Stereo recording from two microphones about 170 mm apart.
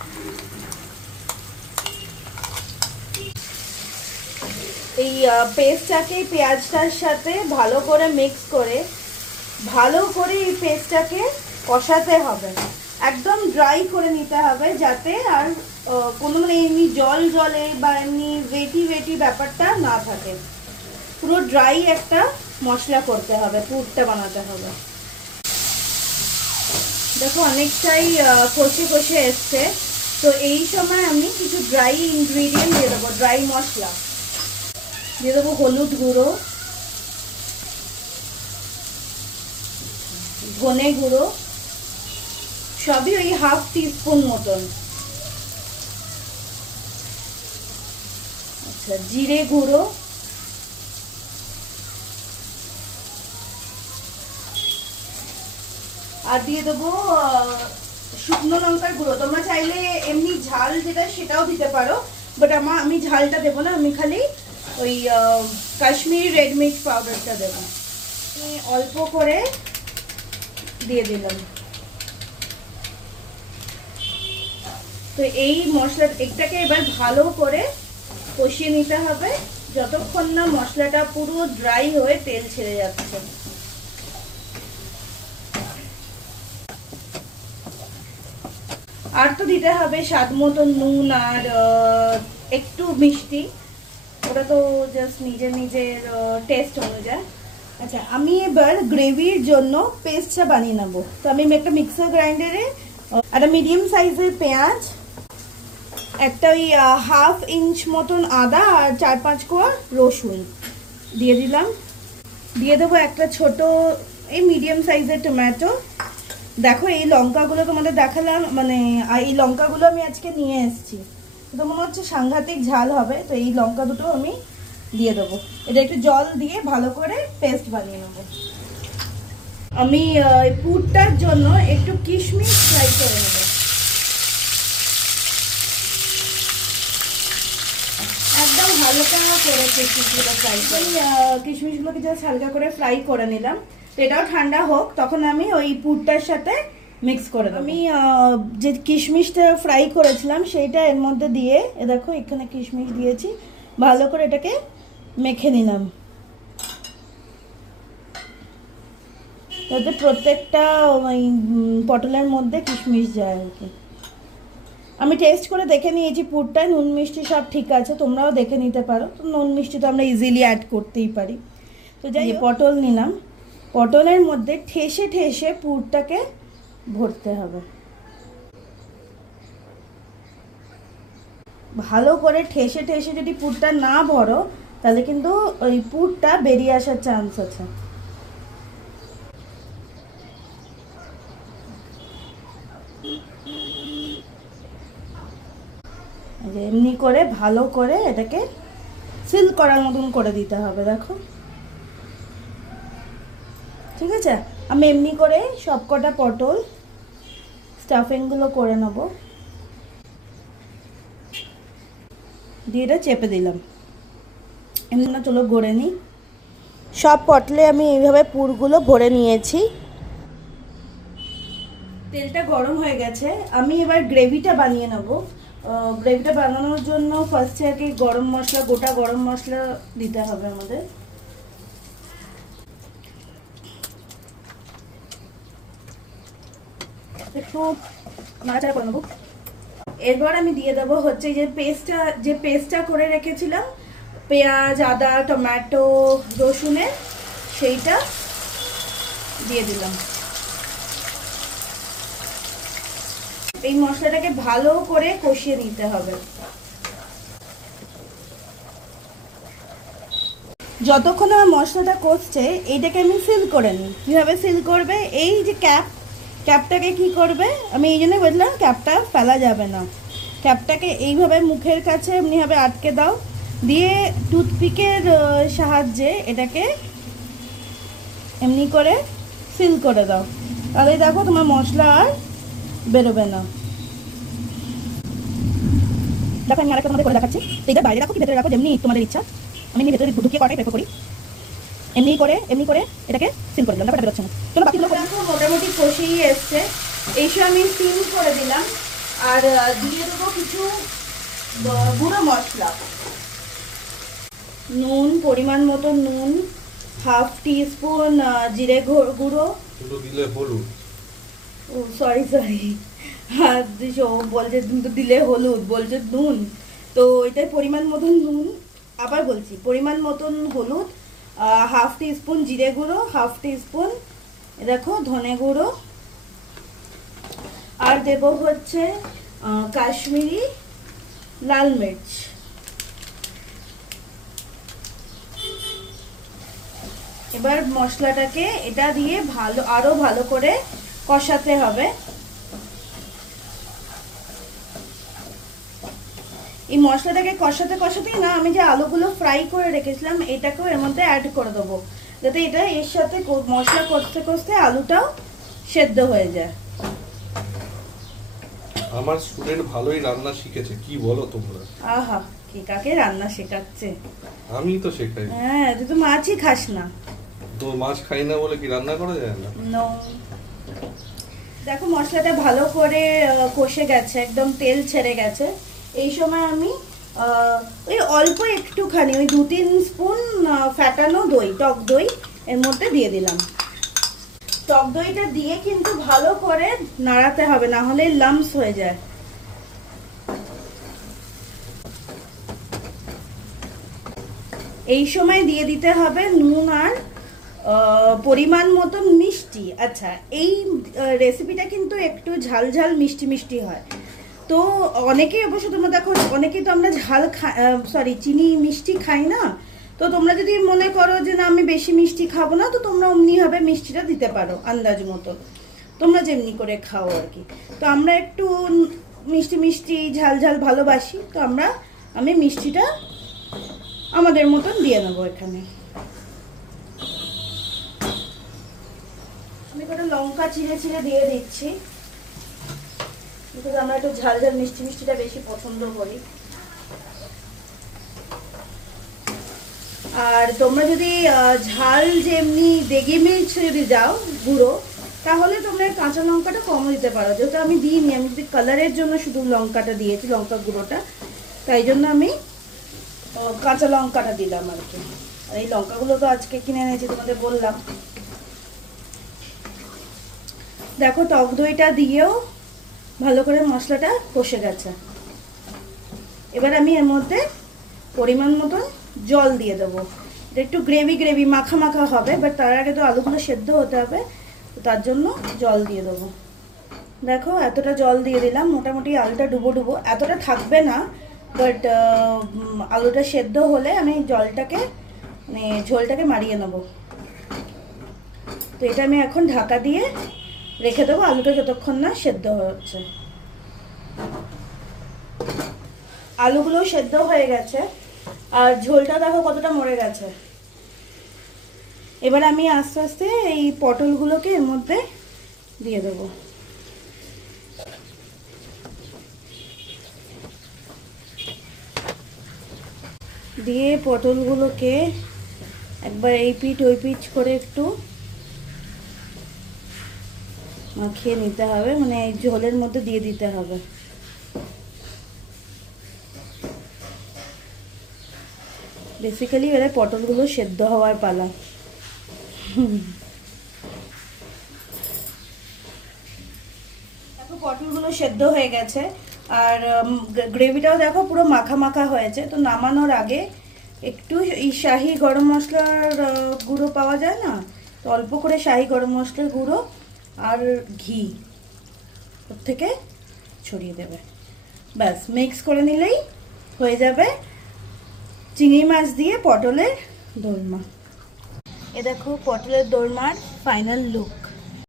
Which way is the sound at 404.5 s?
55° right (ahead or behind).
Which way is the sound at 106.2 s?
45° right (ahead or behind).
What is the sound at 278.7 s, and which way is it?
A woman's voice, 50° right (ahead or behind).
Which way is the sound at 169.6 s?
45° right (ahead or behind).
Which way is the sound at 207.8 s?
45° right (ahead or behind).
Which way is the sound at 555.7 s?
60° right (ahead or behind).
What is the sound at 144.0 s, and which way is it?
A woman's voice, 50° right (ahead or behind).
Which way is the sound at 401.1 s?
55° right (ahead or behind).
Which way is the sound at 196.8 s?
45° right (ahead or behind).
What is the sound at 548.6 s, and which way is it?
A woman's voice, 50° right (ahead or behind).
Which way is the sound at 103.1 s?
45° right (ahead or behind).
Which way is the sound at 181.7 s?
50° right (ahead or behind).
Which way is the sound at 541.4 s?
50° right (ahead or behind).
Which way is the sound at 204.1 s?
50° right (ahead or behind).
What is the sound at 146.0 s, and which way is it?
A woman's voice, 40° right (ahead or behind).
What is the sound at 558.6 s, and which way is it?
A woman's voice, 55° right (ahead or behind).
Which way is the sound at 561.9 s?
25° left (ahead or behind).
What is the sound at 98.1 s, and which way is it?
A woman's voice, 60° right (ahead or behind).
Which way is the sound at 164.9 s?
45° right (ahead or behind).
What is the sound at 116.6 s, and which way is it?
A woman's voice, 60° right (ahead or behind).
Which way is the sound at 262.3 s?
45° right (ahead or behind).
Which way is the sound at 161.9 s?
45° right (ahead or behind).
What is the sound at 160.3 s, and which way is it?
A woman's voice, 50° right (ahead or behind).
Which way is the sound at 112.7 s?
60° right (ahead or behind).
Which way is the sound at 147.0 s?
50° right (ahead or behind).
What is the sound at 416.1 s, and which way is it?
Speech, 55° right (ahead or behind).